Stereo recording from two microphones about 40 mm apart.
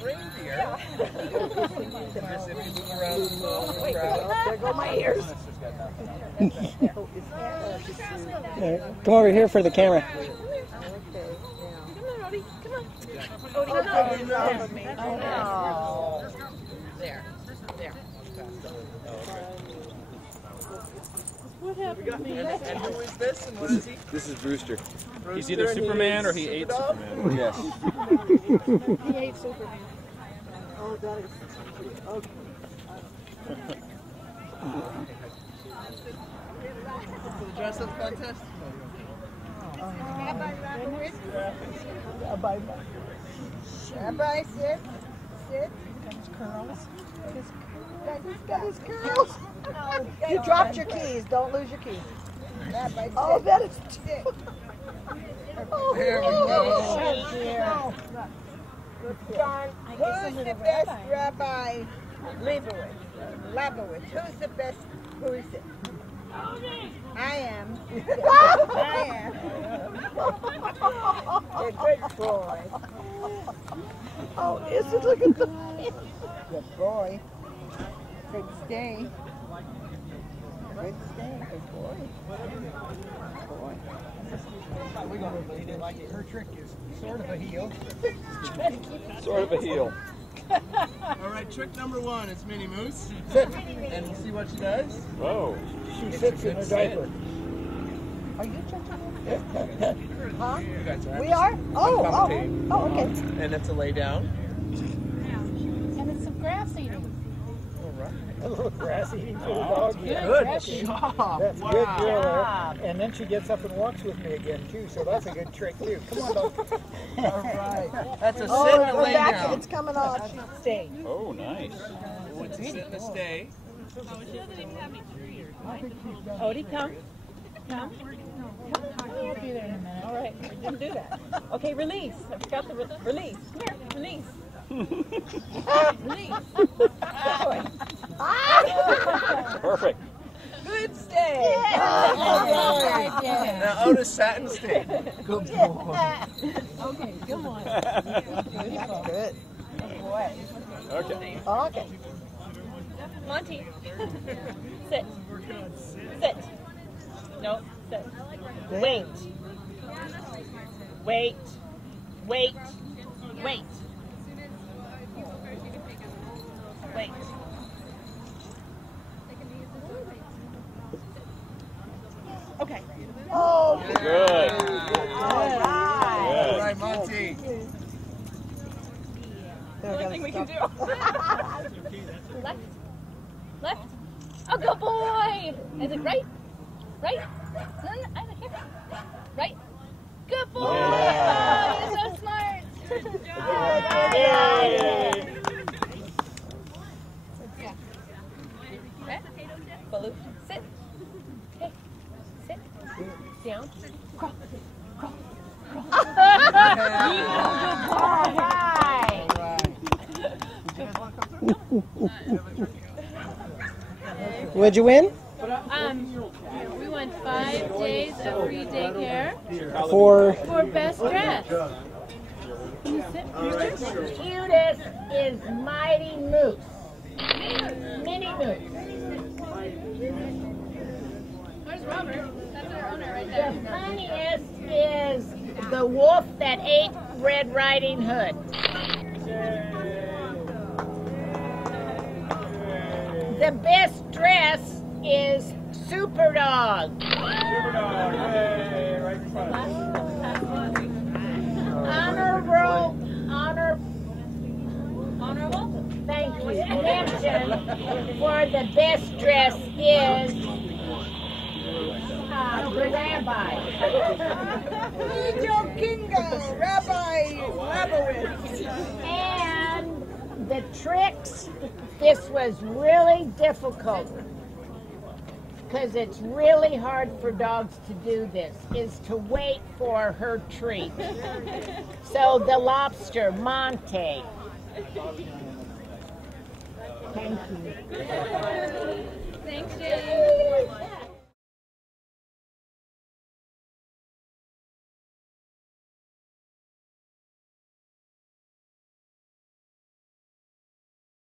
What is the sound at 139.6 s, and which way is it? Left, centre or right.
Speech, centre.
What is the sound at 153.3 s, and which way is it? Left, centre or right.
A woman's voice, centre.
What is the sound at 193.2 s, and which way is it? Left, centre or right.
Speech, centre.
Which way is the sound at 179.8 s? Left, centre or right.
Centre.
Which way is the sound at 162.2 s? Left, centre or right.
Centre.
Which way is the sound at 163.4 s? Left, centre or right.
Centre.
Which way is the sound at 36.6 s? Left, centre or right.
Centre.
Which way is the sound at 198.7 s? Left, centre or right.
Centre.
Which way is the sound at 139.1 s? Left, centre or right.
Centre.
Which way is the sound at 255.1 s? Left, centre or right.
Centre.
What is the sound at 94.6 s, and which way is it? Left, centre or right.
Speech, centre.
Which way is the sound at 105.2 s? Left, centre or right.
Centre.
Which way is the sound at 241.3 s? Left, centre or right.
Centre.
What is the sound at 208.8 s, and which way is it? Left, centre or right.
Chop, centre.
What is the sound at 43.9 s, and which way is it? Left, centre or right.
Speech, centre.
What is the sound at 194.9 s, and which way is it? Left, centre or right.
Run, centre.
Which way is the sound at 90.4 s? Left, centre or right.
Centre.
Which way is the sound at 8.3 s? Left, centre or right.
Centre.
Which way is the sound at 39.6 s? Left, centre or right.
Centre.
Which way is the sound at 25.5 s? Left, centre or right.
Right.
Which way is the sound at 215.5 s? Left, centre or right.
Centre.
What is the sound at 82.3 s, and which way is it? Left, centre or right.
Speech, centre.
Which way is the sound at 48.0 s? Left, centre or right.
Centre.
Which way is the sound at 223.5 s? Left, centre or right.
Centre.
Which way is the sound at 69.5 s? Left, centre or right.
Centre.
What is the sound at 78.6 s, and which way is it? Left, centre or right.
Speech, right.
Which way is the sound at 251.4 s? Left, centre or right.
Centre.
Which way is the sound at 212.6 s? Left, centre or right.
Right.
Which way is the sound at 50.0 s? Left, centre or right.
Centre.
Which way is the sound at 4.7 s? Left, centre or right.
Centre.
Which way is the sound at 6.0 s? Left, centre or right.
Centre.